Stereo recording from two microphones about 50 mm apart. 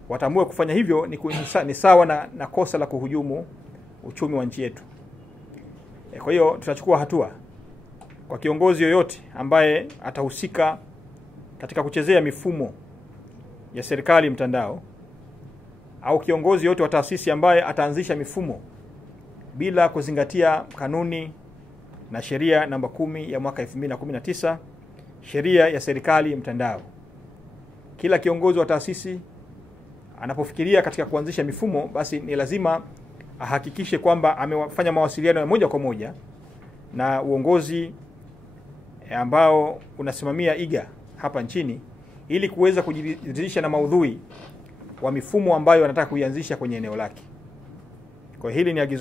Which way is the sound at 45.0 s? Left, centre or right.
Left.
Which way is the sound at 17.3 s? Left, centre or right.
Centre.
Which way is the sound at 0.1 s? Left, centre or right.
Left.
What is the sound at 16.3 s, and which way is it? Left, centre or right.
A man's voice, left.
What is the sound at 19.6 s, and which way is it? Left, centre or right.
Speech, left.